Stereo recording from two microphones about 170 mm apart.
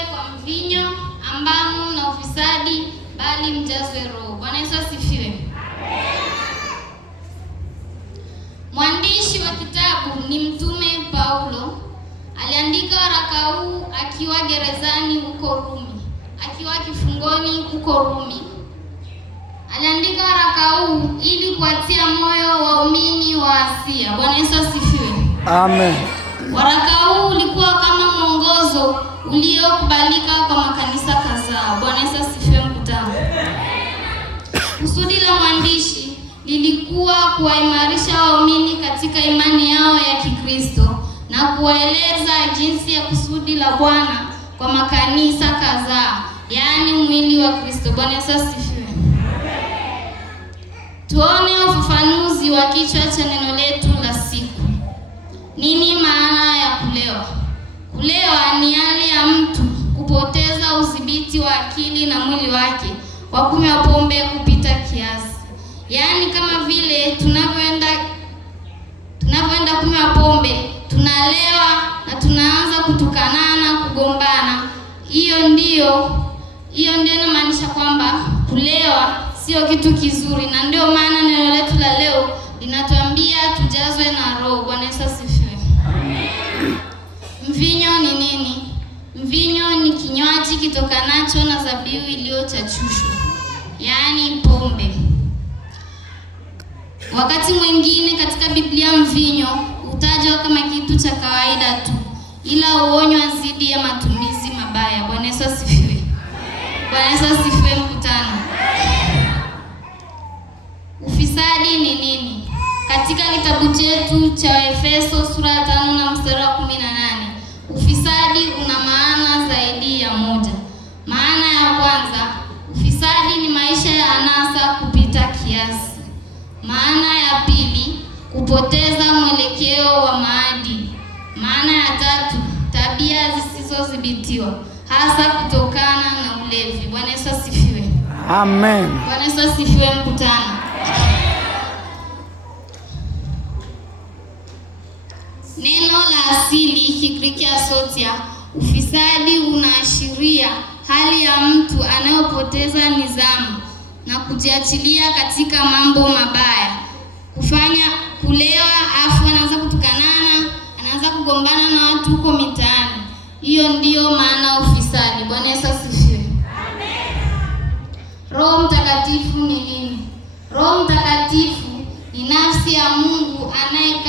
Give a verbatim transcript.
Kwa mvinyo ambamo na ufisadi, bali mjazwe Roho. Bwana Yesu asifiwe. Amen. Mwandishi wa kitabu ni Mtume Paulo. Aliandika waraka huu akiwa gerezani huko Rumi, akiwa kifungoni huko Rumi. Aliandika waraka huu ili kuatia moyo waumini wa Asia. Bwana Yesu asifiwe. Amen. Waraka huu ulikuwa kama mwongozo uliokubalika kwa makanisa kadhaa. Bwana Yesu asifiwe mkutano. Kusudi la mwandishi lilikuwa kuwaimarisha waumini katika imani yao ya Kikristo na kueleza jinsi ya kusudi la Bwana kwa makanisa kadhaa, yaani mwili wa Kristo. Bwana Yesu asifiwe. Tuone ufafanuzi wa kichwa cha neno letu la siku. Nini maana ya kulewa? Kulewa ni hali ya mtu kupoteza udhibiti wa akili na mwili wake kwa kunywa pombe kupita kiasi. Yaani kama vile tunavyoenda tunavyoenda kunywa pombe, tunalewa na tunaanza kutukanana, kugombana. Hiyo ndio hiyo ndio inamaanisha kwamba kulewa sio kitu kizuri, na ndio maana neno letu la leo linatuambia tujazwe na Roho. Bwana Yesu asifiwe. Amen. Mvinyo ni nini? Mvinyo ni kinywaji kitokanacho na zabibu iliyochachushwa, yaani pombe. Wakati mwingine katika Biblia mvinyo hutajwa kama kitu cha kawaida tu, ila huonywa dhidi ya matumizi mabaya. Bwana Yesu asifiwe. Bwana Yesu asifiwe mkutano. Ufisadi ni nini? Katika kitabu chetu cha Efeso sura ya tano na mstari wa kumi na nane, ufisadi una maana zaidi ya moja. Maana ya kwanza, ufisadi ni maisha ya anasa kupita kiasi. Maana ya pili, kupoteza mwelekeo wa maadili. Maana ya tatu, tabia zisizodhibitiwa, hasa kutokana na ulevi. Bwana Yesu asifiwe. Amen. Bwana Yesu asifiwe mkutano. Neno la asili Kigiriki asotia, ufisadi unaashiria hali ya mtu anayopoteza nidhamu na kujiachilia katika mambo mabaya. Kufanya kulewa, afu anaanza kutukanana, anaanza kugombana na watu huko mitaani. Hiyo ndiyo maana ufisadi. Bwana Yesu asifiwe. Amen. Roho Mtakatifu ni nini? Roho Mtakatifu ni nafsi ya Mungu anaye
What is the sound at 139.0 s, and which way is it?
A woman's voice, 20° left (ahead or behind).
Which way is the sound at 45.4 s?
35° right (ahead or behind).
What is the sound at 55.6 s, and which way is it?
Child singing, 35° right (ahead or behind).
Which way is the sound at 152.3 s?
55° left (ahead or behind).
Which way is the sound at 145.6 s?
50° left (ahead or behind).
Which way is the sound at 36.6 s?
30° right (ahead or behind).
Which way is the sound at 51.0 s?
35° right (ahead or behind).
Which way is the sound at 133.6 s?
40° right (ahead or behind).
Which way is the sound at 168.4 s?
20° left (ahead or behind).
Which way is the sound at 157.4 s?
55° left (ahead or behind).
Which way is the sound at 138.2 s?
10° right (ahead or behind).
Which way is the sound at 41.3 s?
30° right (ahead or behind).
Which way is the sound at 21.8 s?
20° right (ahead or behind).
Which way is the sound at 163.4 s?
40° left (ahead or behind).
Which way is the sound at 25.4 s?
5° left (ahead or behind).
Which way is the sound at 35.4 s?
35° right (ahead or behind).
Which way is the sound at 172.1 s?
25° right (ahead or behind).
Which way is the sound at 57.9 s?
35° right (ahead or behind).